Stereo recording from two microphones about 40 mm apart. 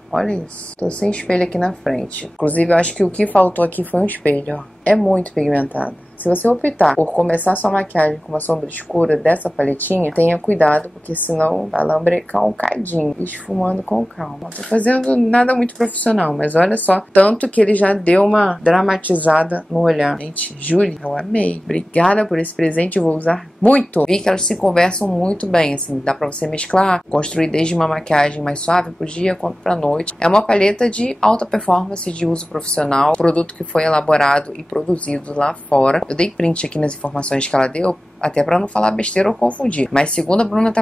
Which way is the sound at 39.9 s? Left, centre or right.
Left.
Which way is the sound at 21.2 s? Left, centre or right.
Left.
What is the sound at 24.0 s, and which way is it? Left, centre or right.
Speech, centre.